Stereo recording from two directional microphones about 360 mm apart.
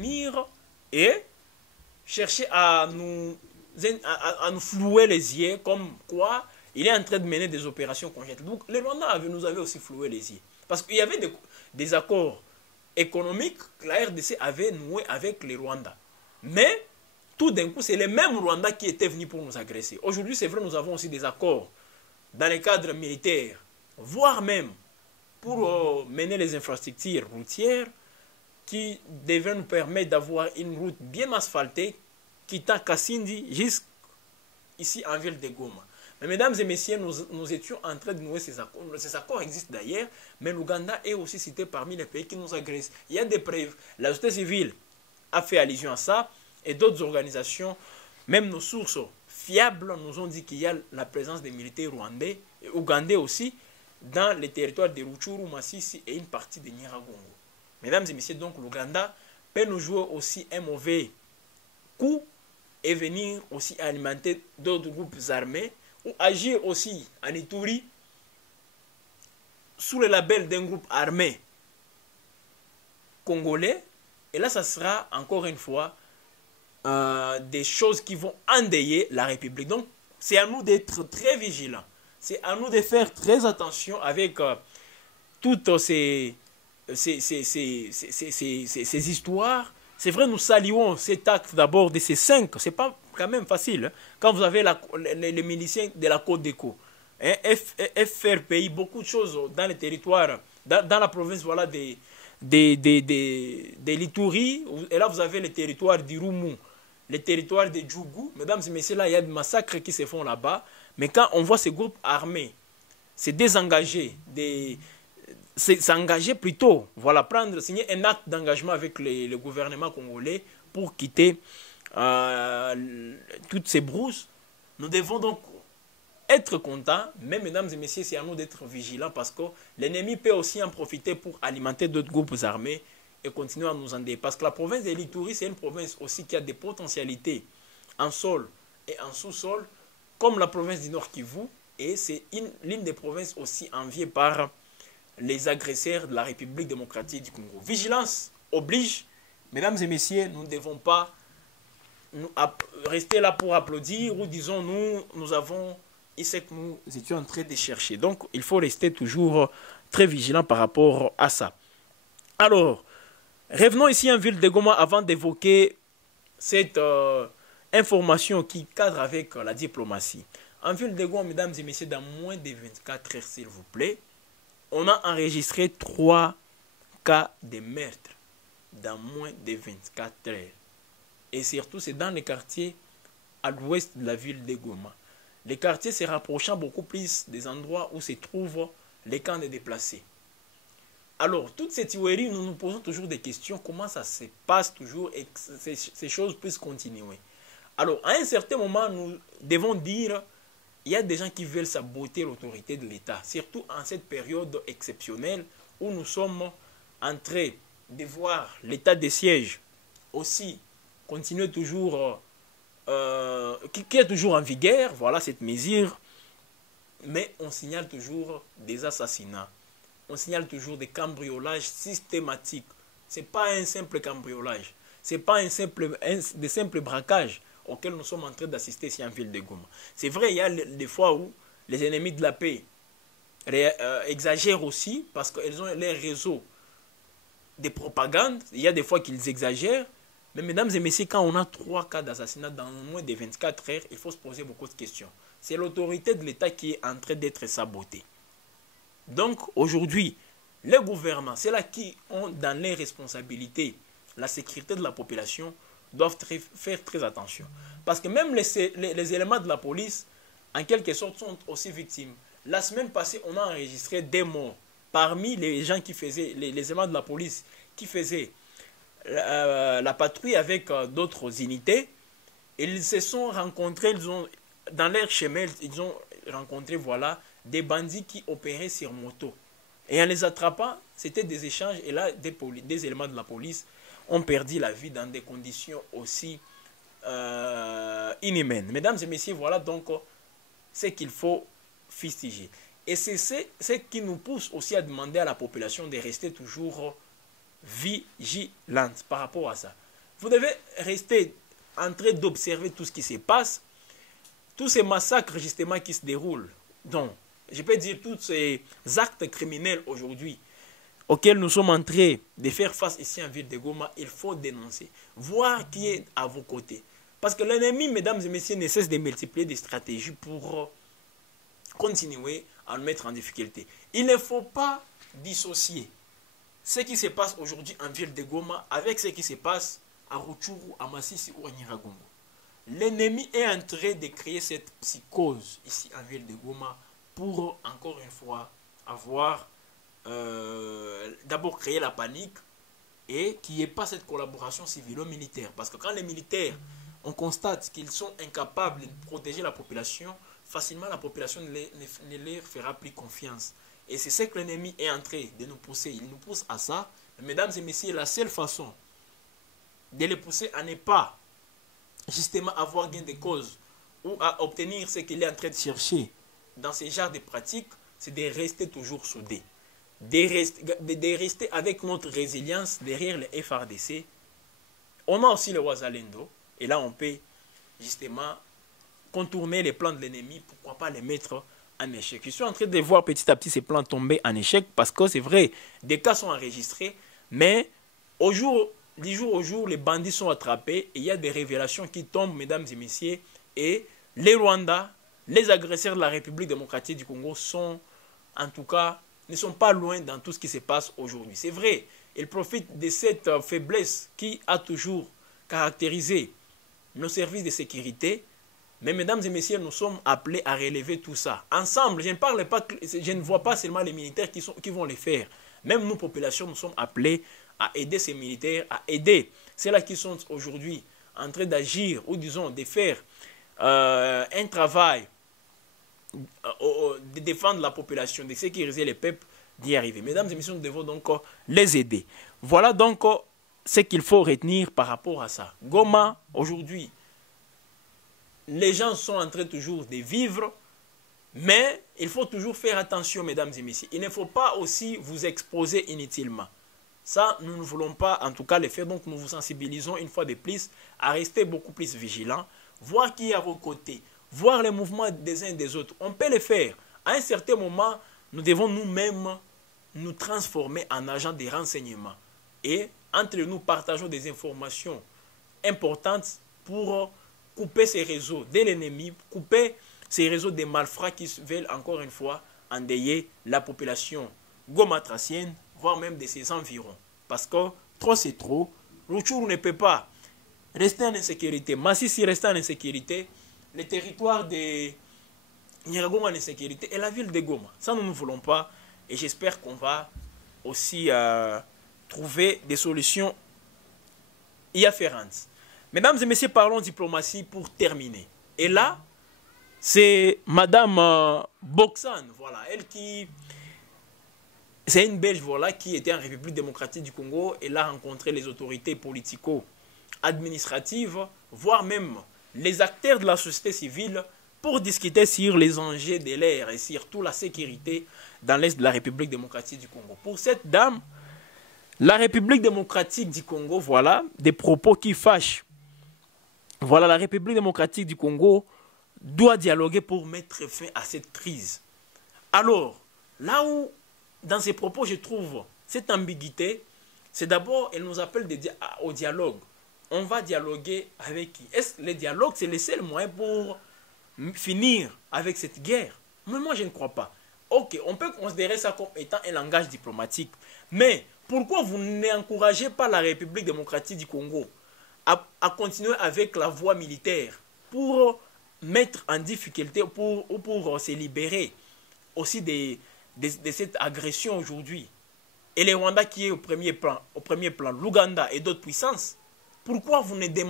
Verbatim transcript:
et chercher à nous, à, à nous flouer les yeux comme quoi il est en train de mener des opérations conjointes. Donc les Rwandais nous avaient aussi floué les yeux. Parce qu'il y avait des, des accords économiques que la R D C avait noués avec les Rwandais. Mais tout d'un coup, c'est les mêmes Rwandais qui étaient venus pour nous agresser. Aujourd'hui, c'est vrai, nous avons aussi des accords dans les cadres militaires, voire même pour euh, mener les infrastructures routières qui devaient nous permettre d'avoir une route bien asphaltée quittant Kasindi jusqu'ici en ville de Goma. Mais mesdames et messieurs, nous, nous étions en train de nouer ces accords. Ces accords existent d'ailleurs, mais l'Ouganda est aussi cité parmi les pays qui nous agressent. Il y a des preuves. La société civile a fait allusion à ça et d'autres organisations, même nos sources fiables, nous ont dit qu'il y a la présence des militaires rwandais et ougandais aussi dans les territoires de Rutshuru, Masisi et une partie de Nyiragongo. Mesdames et messieurs, donc l'Ouganda peut nous jouer aussi un mauvais coup et venir aussi alimenter d'autres groupes armés ou agir aussi en Ituri sous le label d'un groupe armé congolais. Et là, ça sera encore une fois euh, des choses qui vont endayer la République. Donc, c'est à nous d'être très vigilants. C'est à nous de faire très attention avec euh, toutes ces, ces, ces, ces, ces, ces, ces, ces histoires. C'est vrai, nous saluons cet acte d'abord de ces cinq. C'est pas quand même facile. Hein? Quand vous avez la, les, les miliciens de la Côte d'Écho, hein, F, F R P I, beaucoup de choses dans les territoires, dans, dans la province voilà, des, des, des, des, des l'Ituri. Et là, vous avez les territoires d'Irumu, les territoires de Djougou. Mesdames et messieurs, là, il y a des massacres qui se font là-bas. Mais quand on voit ces groupes armés se désengager, des... s'engager plutôt, voilà, prendre, signer un acte d'engagement avec les, le gouvernement congolais pour quitter euh, toutes ces brousses. Nous devons donc être contents, mais mesdames et messieurs, c'est à nous d'être vigilants parce que l'ennemi peut aussi en profiter pour alimenter d'autres groupes armés et continuer à nous endetter. Parce que la province de l'Ituri, c'est une province aussi qui a des potentialités en sol et en sous-sol, comme la province du Nord Kivu, et c'est l'une des provinces aussi enviées par les agresseurs de la République démocratique du Congo. Vigilance oblige, mesdames et messieurs, nous ne devons pas nous rester là pour applaudir ou disons nous, nous avons, et c'est que nous étions en train de chercher. Donc il faut rester toujours très vigilant par rapport à ça. Alors, revenons ici en ville de Goma avant d'évoquer cette euh, information qui cadre avec euh, la diplomatie. En ville de Goma, mesdames et messieurs, dans moins de vingt-quatre heures, s'il vous plaît, on a enregistré trois cas de meurtre dans moins de vingt-quatre heures. Et surtout, c'est dans les quartiers à l'ouest de la ville de Goma. Les quartiers se rapprochant beaucoup plus des endroits où se trouvent les camps de déplacés. Alors, toute cette tuerie, nous nous posons toujours des questions. Comment ça se passe toujours et que ces, ces choses puissent continuer. Alors, à un certain moment, nous devons dire, il y a des gens qui veulent saboter l'autorité de l'État. Surtout en cette période exceptionnelle où nous sommes en train de voir l'état de siège aussi continuer toujours... Euh, qui, qui est toujours en vigueur, voilà cette mesure, mais on signale toujours des assassinats, on signale toujours des cambriolages systématiques. Ce n'est pas un simple cambriolage, ce n'est pas un simple, un, des simples braquages auxquels nous sommes en train d'assister ici en ville de Goma. C'est vrai, il y a des fois où les ennemis de la paix ré, euh, exagèrent aussi parce qu'ils ont les réseaux de propagande, il y a des fois qu'ils exagèrent. Mais mesdames et messieurs, quand on a trois cas d'assassinat dans moins de vingt-quatre heures, il faut se poser beaucoup de questions. C'est l'autorité de l'État qui est en train d'être sabotée. Donc aujourd'hui, les gouvernants, c'est là qui ont dans les responsabilités la sécurité de la population, doivent très, faire très attention. Parce que même les, les, les éléments de la police, en quelque sorte, sont aussi victimes. La semaine passée, on a enregistré des morts parmi les gens qui faisaient, les, les éléments de la police qui faisaient La, la patrouille avec euh, d'autres unités. Ils se sont rencontrés, ils ont, dans leur chemin, ils ont rencontré voilà, des bandits qui opéraient sur moto. Et en les attrapant, c'était des échanges. Et là, des, des éléments de la police ont perdu la vie dans des conditions aussi euh, inhumaines. Mesdames et messieurs, voilà donc ce qu'il faut fustiger. Et c'est ce qui nous pousse aussi à demander à la population de rester toujours vigilante par rapport à ça. Vous devez rester en train d'observer tout ce qui se passe. tous ces massacres justement qui se déroulent, donc je peux dire tous ces actes criminels aujourd'hui auxquels nous sommes en train de faire face ici en ville de Goma, il faut dénoncer, voir qui est à vos côtés. Parce que l'ennemi, mesdames et messieurs, ne cesse de multiplier des stratégies pour continuer à nous mettre en difficulté. Il ne faut pas dissocier ce qui se passe aujourd'hui en ville de Goma avec ce qui se passe à Rutshuru, à Masisi ou à Nyiragongo. L'ennemi est en train de créer cette psychose ici en ville de Goma pour, encore une fois, avoir euh, d'abord créé la panique et qu'il n'y ait pas cette collaboration civilo-militaire. Parce que quand les militaires, on constate qu'ils sont incapables de protéger la population, facilement la population ne, les, ne, ne leur fera plus confiance. Et c'est ce que l'ennemi est en train de nous pousser. Il nous pousse à ça. Mesdames et messieurs, la seule façon de les pousser à ne pas justement avoir gain de cause ou à obtenir ce qu'il est en train de chercher dans ce genre de pratiques, c'est de rester toujours soudés. De rester, de, de rester avec notre résilience derrière le F R D C. On a aussi le Wazalendo. Et là, on peut justement contourner les plans de l'ennemi. Pourquoi pas les mettre en échec. Je suis en train de voir petit à petit ces plans tomber en échec. Parce que c'est vrai, des cas sont enregistrés. Mais au jour, du jour au jour, les bandits sont attrapés. Et il y a des révélations qui tombent, mesdames et messieurs. Et les Rwandais, les agresseurs de la République démocratique du Congo sont, en tout cas, ne sont pas loin dans tout ce qui se passe aujourd'hui. C'est vrai, ils profitent de cette faiblesse qui a toujours caractérisé nos services de sécurité. Mais mesdames et messieurs, nous sommes appelés à relever tout ça. Ensemble, je ne parle pas, je ne vois pas seulement les militaires qui, sont, qui vont les faire. Même nous, populations, nous sommes appelés à aider ces militaires, à aider ceux-là qui sont aujourd'hui en train d'agir, ou disons, de faire euh, un travail euh, de défendre la population, de sécuriser les peuples, d'y arriver. Mesdames et messieurs, nous devons donc les aider. Voilà donc ce qu'il faut retenir par rapport à ça. Goma, aujourd'hui, les gens sont en train toujours de vivre, mais il faut toujours faire attention, mesdames et messieurs. Il ne faut pas aussi vous exposer inutilement. Ça, nous ne voulons pas, en tout cas, le faire. Donc, nous vous sensibilisons une fois de plus à rester beaucoup plus vigilants, voir qui est à vos côtés, voir les mouvements des uns et des autres. On peut le faire. À un certain moment, nous devons nous-mêmes nous transformer en agents de renseignement. Et entre nous, partageons des informations importantes pour couper ces réseaux de l'ennemi, couper ces réseaux des malfrats qui veulent encore une fois endeuiller la population gomatracienne, voire même de ses environs. Parce que trop c'est trop. Rutshuru ne peut pas rester en insécurité. Masisi reste en insécurité. Le territoire de Nyiragongo en insécurité et la ville de Goma. Ça, nous ne voulons pas. Et j'espère qu'on va aussi euh, trouver des solutions y afférentes. Mesdames et messieurs, parlons diplomatie pour terminer. Et là, c'est Madame euh, Boksan, voilà, elle qui... C'est une Belge, voilà, qui était en République démocratique du Congo. Elle a rencontré les autorités politico-administratives, voire même les acteurs de la société civile pour discuter sur les enjeux de l'ère et surtout la sécurité dans l'est de la République démocratique du Congo. Pour cette dame, la République démocratique du Congo, voilà, des propos qui fâchent. Voilà, la République démocratique du Congo doit dialoguer pour mettre fin à cette crise. Alors, là où, dans ces propos, je trouve cette ambiguïté, c'est d'abord, elle nous appelle de, au dialogue. On va dialoguer avec qui? Est-ce que le dialogue, c'est le seul moyen pour finir avec cette guerre? Mais moi, je ne crois pas. Ok, on peut considérer ça comme étant un langage diplomatique. Mais pourquoi vous n'encouragez pas la République démocratique du Congo à, à continuer avec la voie militaire pour mettre en difficulté pour, ou pour se libérer aussi de, de, de cette agression aujourd'hui? Et les Rwandais qui est au premier plan, au premier plan, l'Ouganda et d'autres puissances, pourquoi vous ne demandez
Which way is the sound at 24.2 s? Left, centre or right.
Centre.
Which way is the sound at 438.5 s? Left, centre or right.
Centre.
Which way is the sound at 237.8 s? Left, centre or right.
Centre.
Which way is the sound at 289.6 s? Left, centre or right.
Centre.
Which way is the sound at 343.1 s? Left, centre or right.
Centre.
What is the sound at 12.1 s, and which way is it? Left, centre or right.
Speech, left.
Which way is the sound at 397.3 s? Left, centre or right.
Left.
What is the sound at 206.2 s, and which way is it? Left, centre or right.
Speech, centre.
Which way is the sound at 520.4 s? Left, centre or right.
Centre.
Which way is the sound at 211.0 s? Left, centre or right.
Centre.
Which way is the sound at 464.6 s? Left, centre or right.
Centre.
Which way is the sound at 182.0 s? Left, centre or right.
Centre.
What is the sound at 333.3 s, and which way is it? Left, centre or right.
Speech, centre.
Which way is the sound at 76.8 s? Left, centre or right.
Centre.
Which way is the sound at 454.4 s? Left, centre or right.
Centre.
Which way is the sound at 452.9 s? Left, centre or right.
Centre.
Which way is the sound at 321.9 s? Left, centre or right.
Centre.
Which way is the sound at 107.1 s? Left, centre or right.
Centre.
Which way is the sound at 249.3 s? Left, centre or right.
Centre.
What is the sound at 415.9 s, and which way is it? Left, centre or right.
Speech, left.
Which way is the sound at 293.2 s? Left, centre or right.
Centre.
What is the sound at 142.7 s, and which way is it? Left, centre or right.
Speech, centre.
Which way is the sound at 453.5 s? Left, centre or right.
Left.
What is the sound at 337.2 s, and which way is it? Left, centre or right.
Speech, centre.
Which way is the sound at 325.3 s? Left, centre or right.
Left.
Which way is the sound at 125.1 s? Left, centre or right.
Left.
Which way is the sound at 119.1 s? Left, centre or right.
Centre.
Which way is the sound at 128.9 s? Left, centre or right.
Centre.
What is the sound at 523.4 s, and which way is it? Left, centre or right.
Speech, centre.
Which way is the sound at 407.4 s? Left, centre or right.
Left.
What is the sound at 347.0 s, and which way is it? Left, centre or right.
Speech, centre.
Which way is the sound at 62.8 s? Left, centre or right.
Centre.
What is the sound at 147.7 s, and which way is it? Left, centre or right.
Speech, centre.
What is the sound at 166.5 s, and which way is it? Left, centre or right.
Speech, centre.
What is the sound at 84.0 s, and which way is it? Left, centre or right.
Speech, centre.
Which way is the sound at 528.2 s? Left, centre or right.
Centre.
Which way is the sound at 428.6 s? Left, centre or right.
Centre.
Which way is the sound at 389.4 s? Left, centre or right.
Centre.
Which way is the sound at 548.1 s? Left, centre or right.
Centre.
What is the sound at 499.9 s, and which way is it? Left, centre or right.
A man's voice, centre.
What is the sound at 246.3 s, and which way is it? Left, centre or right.
Speech, centre.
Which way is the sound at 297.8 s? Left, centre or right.
Centre.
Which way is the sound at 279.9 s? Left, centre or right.
Centre.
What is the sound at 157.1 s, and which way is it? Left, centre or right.
Speech, centre.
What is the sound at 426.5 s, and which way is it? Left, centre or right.
Speech, left.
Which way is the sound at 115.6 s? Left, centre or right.
Centre.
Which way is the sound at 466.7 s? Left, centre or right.
Left.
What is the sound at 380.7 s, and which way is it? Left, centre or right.
Speech, centre.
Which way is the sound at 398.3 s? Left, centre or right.
Centre.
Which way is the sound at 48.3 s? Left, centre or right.
Centre.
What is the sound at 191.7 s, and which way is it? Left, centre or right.
Speech, left.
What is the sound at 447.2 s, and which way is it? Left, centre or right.
Speech, centre.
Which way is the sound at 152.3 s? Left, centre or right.
Centre.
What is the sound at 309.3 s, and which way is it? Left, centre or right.
Speech, centre.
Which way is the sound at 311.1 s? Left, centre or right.
Centre.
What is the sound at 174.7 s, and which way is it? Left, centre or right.
Speech, centre.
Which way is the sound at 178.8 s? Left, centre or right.
Centre.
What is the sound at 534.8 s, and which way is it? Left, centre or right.
Speech, centre.